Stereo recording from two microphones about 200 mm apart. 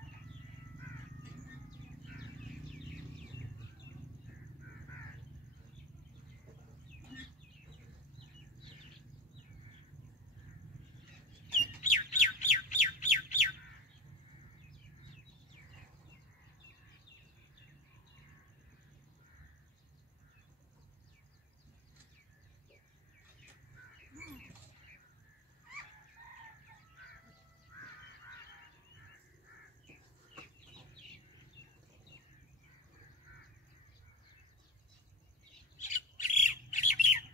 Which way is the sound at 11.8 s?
40° left (ahead or behind).